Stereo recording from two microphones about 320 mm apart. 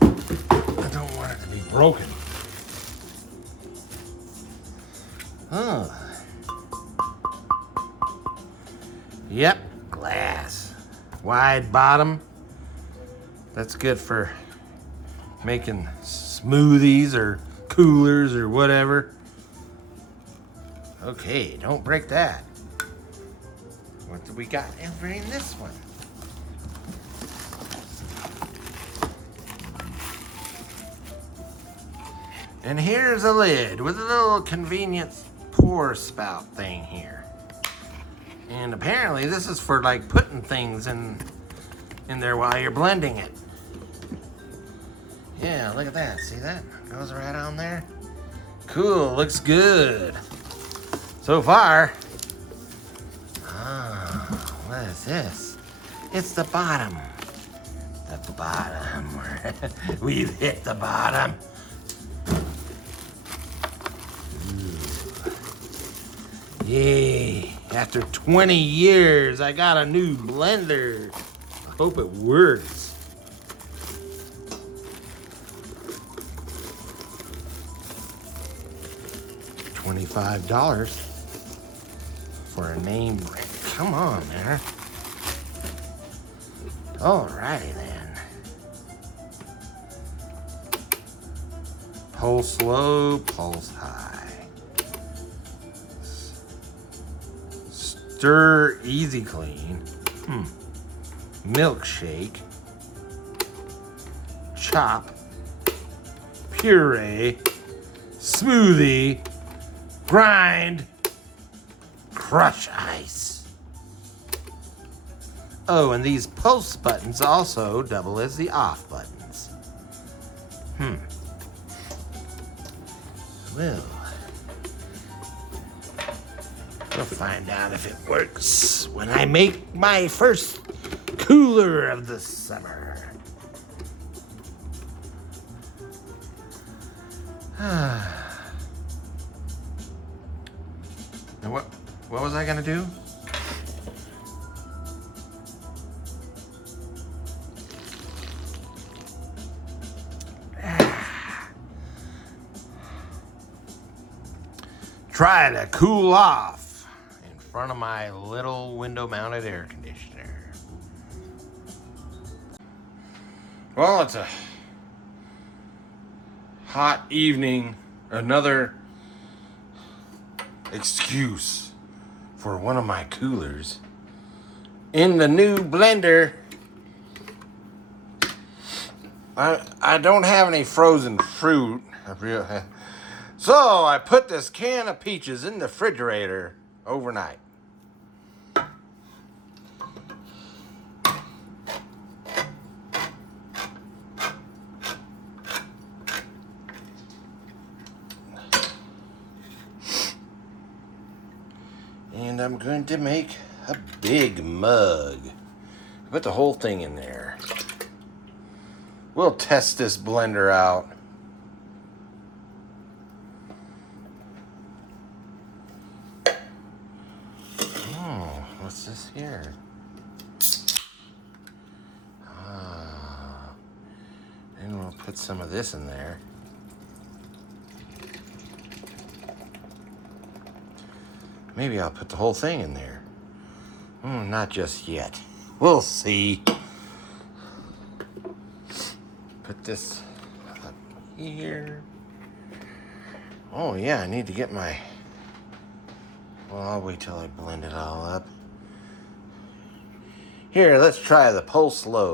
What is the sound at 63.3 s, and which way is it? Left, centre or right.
Wood, centre.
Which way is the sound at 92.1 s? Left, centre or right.
Centre.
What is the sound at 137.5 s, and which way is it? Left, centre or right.
Gasp, centre.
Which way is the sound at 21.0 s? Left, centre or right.
Centre.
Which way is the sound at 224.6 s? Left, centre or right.
Centre.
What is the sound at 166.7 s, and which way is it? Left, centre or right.
A man's voice, centre.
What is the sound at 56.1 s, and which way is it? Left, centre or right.
Speech, centre.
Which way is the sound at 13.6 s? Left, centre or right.
Centre.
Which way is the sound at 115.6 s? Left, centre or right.
Centre.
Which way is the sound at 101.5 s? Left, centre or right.
Centre.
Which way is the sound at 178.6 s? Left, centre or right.
Centre.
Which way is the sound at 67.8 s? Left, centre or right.
Centre.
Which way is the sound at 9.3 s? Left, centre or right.
Centre.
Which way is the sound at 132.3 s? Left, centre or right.
Centre.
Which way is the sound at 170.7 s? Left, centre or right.
Centre.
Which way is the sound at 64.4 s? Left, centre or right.
Centre.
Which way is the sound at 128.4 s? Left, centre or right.
Centre.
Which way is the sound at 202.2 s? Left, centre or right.
Centre.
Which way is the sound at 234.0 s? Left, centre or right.
Centre.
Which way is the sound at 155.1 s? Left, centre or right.
Centre.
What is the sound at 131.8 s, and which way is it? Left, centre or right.
Speech, centre.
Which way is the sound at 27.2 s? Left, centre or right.
Centre.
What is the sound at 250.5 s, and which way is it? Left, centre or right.
Speech, centre.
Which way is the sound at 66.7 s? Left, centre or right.
Centre.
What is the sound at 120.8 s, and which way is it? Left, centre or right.
Music, centre.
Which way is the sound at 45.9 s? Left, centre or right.
Centre.